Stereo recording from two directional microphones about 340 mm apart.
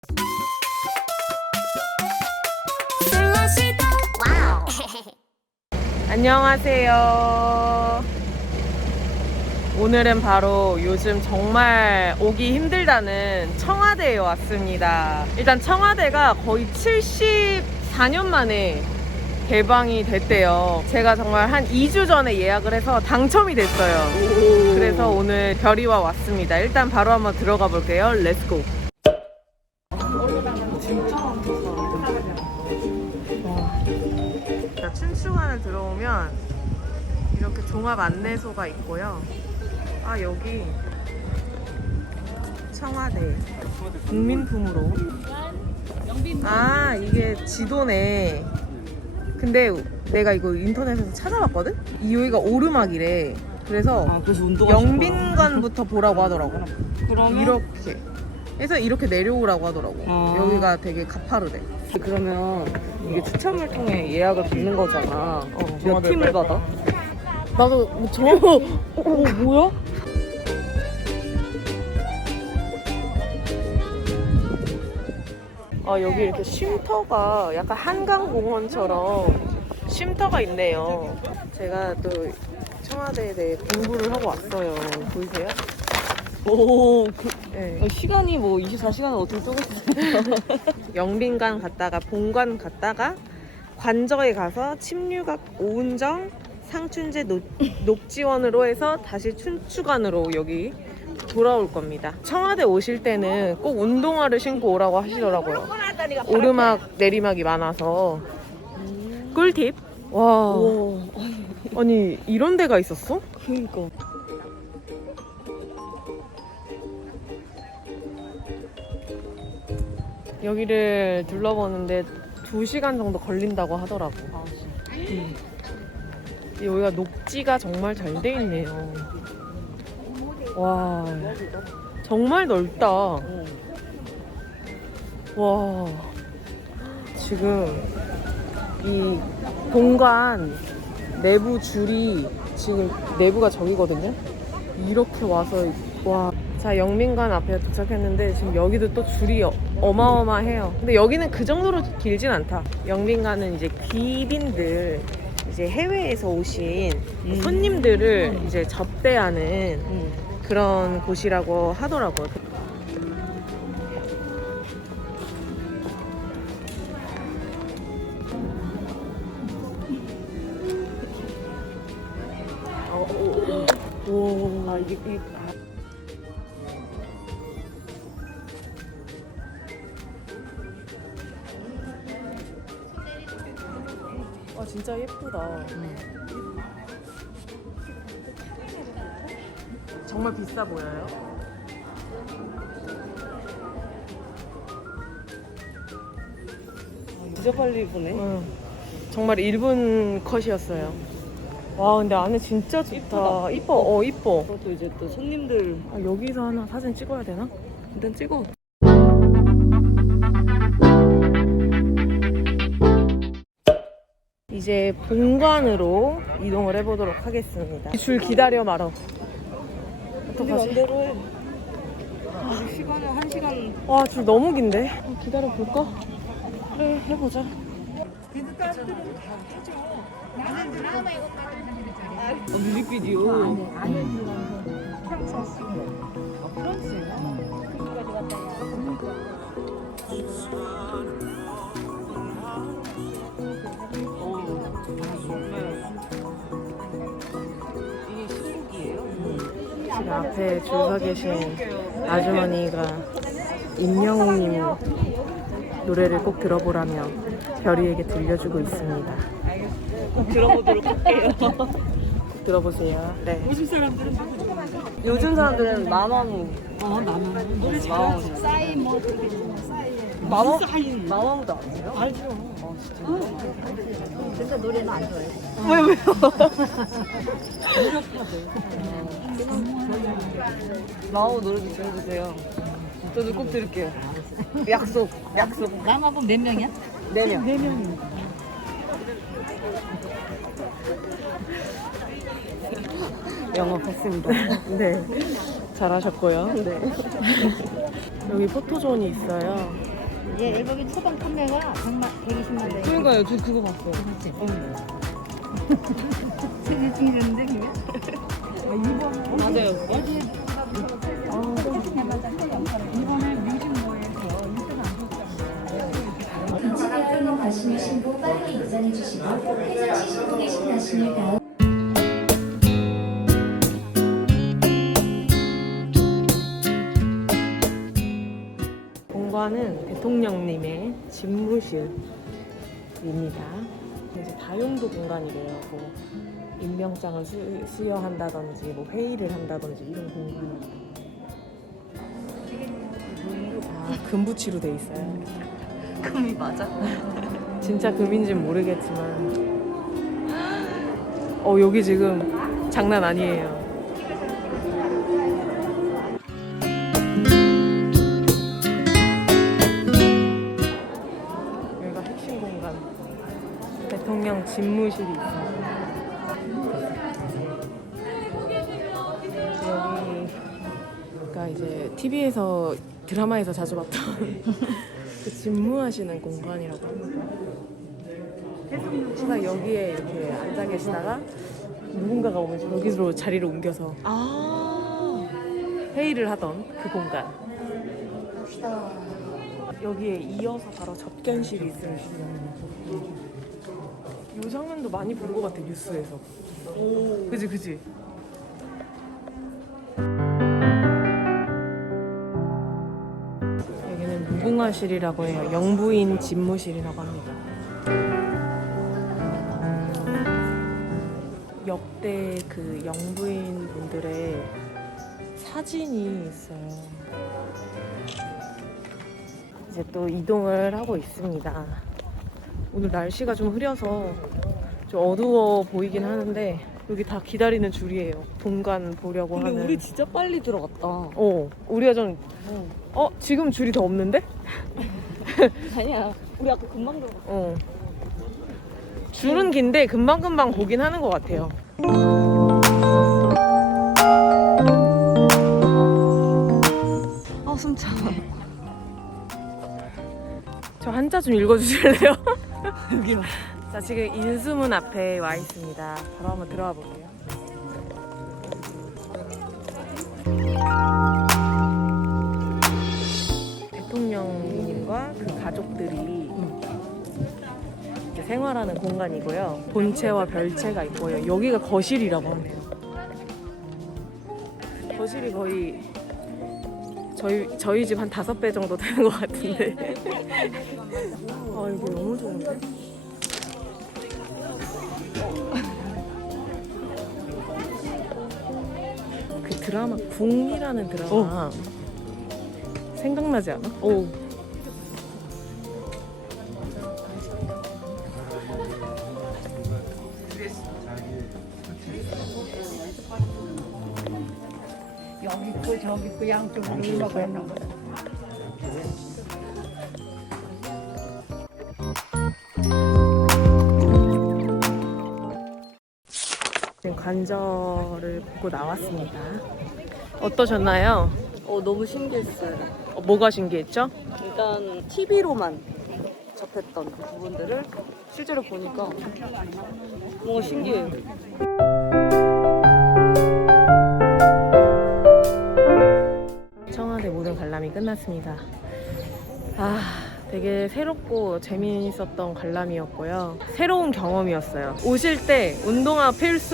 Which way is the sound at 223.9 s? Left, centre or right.
Centre.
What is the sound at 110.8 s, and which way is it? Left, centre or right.
Speech, centre.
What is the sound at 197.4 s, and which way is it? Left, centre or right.
Speech, centre.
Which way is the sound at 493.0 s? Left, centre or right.
Centre.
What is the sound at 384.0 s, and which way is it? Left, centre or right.
Music, centre.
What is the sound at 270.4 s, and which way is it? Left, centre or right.
Speech, centre.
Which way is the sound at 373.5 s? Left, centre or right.
Centre.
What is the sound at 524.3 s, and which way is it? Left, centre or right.
Speech, centre.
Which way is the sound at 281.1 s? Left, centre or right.
Centre.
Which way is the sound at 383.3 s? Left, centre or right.
Right.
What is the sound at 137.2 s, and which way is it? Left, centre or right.
Speech, centre.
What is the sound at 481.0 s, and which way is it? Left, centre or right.
Speech, centre.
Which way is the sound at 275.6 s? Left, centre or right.
Centre.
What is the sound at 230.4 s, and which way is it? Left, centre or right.
Speech, left.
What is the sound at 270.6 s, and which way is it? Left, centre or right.
Speech, centre.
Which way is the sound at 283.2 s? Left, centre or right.
Centre.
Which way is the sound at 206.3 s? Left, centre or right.
Centre.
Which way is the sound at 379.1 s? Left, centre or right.
Centre.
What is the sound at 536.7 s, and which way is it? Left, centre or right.
Music, centre.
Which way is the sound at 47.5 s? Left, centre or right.
Centre.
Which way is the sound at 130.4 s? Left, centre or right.
Centre.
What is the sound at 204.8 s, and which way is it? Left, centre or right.
Speech, centre.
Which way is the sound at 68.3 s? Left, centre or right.
Centre.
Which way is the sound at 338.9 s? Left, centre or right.
Centre.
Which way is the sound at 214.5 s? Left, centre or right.
Centre.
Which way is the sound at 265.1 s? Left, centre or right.
Centre.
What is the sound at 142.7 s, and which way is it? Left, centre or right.
Speech, centre.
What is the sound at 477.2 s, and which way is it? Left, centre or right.
Speech, centre.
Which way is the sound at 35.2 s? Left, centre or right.
Centre.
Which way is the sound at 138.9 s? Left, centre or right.
Centre.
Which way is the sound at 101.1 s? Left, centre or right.
Centre.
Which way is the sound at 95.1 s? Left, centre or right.
Centre.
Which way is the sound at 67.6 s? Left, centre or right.
Centre.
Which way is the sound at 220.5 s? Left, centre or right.
Centre.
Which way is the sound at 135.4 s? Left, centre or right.
Centre.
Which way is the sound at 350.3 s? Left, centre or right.
Centre.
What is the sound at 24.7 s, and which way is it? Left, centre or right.
Speech, centre.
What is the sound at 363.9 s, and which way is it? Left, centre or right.
Speech, centre.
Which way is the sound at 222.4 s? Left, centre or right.
Centre.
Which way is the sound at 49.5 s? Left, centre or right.
Centre.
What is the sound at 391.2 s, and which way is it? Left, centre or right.
A woman's voice, centre.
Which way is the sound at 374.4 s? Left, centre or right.
Centre.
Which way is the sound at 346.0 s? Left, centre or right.
Centre.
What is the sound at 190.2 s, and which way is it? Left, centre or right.
Speech, centre.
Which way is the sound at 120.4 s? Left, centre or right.
Centre.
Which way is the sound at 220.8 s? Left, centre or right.
Centre.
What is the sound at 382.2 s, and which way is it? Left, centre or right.
Speech, centre.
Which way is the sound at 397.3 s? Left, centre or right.
Centre.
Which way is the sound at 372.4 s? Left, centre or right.
Centre.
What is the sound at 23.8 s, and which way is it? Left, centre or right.
Music, centre.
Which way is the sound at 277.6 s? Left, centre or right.
Centre.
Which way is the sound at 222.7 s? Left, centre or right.
Left.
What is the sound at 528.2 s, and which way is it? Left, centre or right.
Speech, centre.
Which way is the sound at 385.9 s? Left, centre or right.
Centre.